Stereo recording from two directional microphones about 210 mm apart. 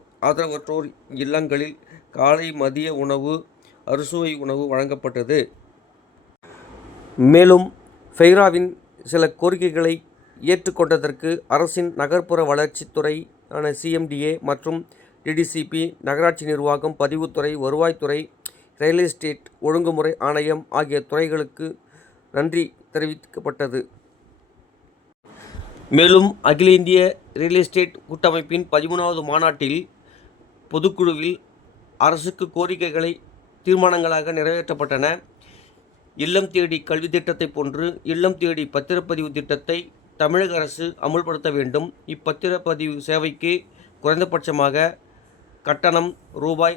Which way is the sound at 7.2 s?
10° left (ahead or behind).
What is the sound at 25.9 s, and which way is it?
A man's voice, 25° left (ahead or behind).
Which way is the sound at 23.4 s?
10° left (ahead or behind).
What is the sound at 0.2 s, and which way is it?
A man's voice, 45° left (ahead or behind).